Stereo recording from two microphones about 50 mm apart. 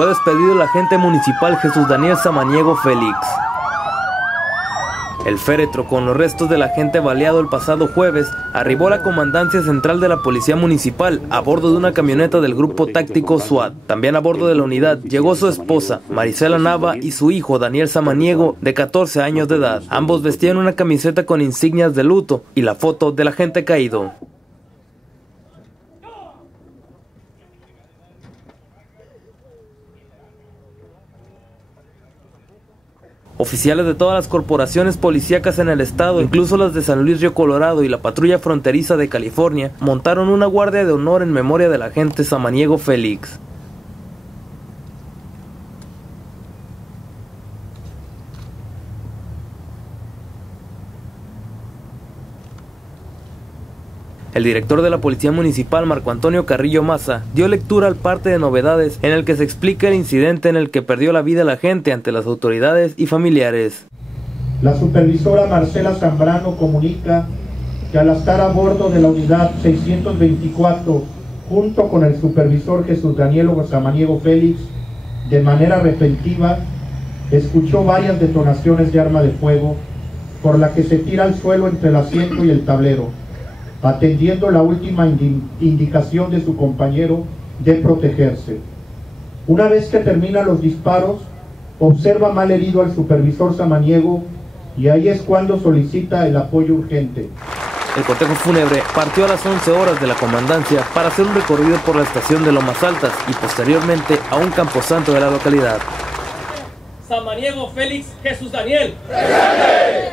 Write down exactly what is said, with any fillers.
Fue despedido el agente municipal Jesús Daniel Samaniego Félix. El féretro con los restos del agente baleado el pasado jueves arribó a la comandancia central de la policía municipal a bordo de una camioneta del grupo táctico SWAT. También a bordo de la unidad llegó su esposa, Marisela Nava, y su hijo, Daniel Samaniego, de catorce años de edad. Ambos vestían una camiseta con insignias de luto y la foto del agente caído. Oficiales de todas las corporaciones policíacas en el estado, incluso las de San Luis Río Colorado y la patrulla fronteriza de California, montaron una guardia de honor en memoria del agente Samaniego Félix. El director de la Policía Municipal, Marco Antonio Carrillo Maza, dio lectura al parte de novedades en el que se explica el incidente en el que perdió la vida la gente ante las autoridades y familiares. La supervisora Marcela Zambrano comunica que al estar a bordo de la unidad seiscientos veinticuatro, junto con el supervisor Jesús Daniel Samaniego Félix, de manera repentina, escuchó varias detonaciones de arma de fuego, por la que se tira al suelo entre el asiento y el tablero, atendiendo la última indi indicación de su compañero de protegerse. Una vez que termina los disparos, observa mal herido al supervisor Samaniego y ahí es cuando solicita el apoyo urgente. El cortejo fúnebre partió a las once horas de la comandancia para hacer un recorrido por la estación de Lomas Altas y posteriormente a un camposanto de la localidad. Samaniego Félix Jesús Daniel. ¡Presente!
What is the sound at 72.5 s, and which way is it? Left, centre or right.
A man's voice, centre.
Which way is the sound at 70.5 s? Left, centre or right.
Centre.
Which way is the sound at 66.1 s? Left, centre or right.
Centre.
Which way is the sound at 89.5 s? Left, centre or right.
Centre.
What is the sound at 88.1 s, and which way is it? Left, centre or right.
Speech, centre.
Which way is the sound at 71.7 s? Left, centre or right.
Centre.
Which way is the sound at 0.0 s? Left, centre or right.
Centre.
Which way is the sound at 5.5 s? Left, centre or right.
Centre.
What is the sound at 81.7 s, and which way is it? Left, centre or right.
A man's voice, centre.